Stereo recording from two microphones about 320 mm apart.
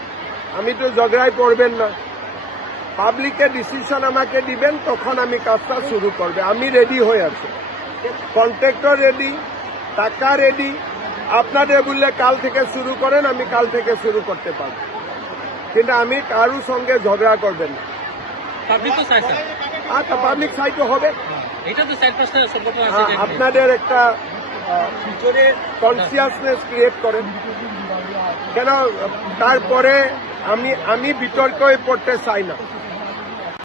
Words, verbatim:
আমি তো ঝগড়ায় পড়বেন না, পাবলিকের ডিসিশন আমাকে দিবেন, তখন আমি কাজটা শুরু করবে। আমি রেডি হয়ে আছি, কন্ট্রাক্টর রেডি, টাকা রেডি। আপনাদের বললে কাল থেকে শুরু করেন, আমি কাল থেকে শুরু করতে পারব, কিন্তু আমি কারোর সঙ্গে ঝগড়া করবেন না। আচ্ছা, পাবলিক সাইটও হবে। আপনাদের একটা কনসিয়াসনেস ক্রিয়েট করেন, কেন তারপরে আমি আমি বিতর্কে পড়তে চাই না।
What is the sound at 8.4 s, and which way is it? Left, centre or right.
Speech, centre.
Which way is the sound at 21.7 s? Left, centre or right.
Right.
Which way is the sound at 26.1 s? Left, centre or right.
Centre.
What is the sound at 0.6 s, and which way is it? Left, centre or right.
Speech, centre.